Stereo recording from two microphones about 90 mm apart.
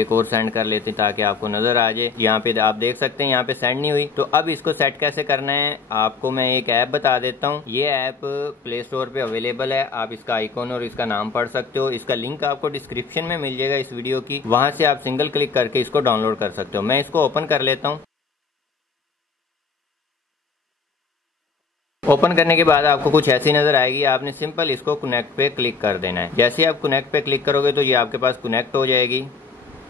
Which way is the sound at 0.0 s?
25° left (ahead or behind).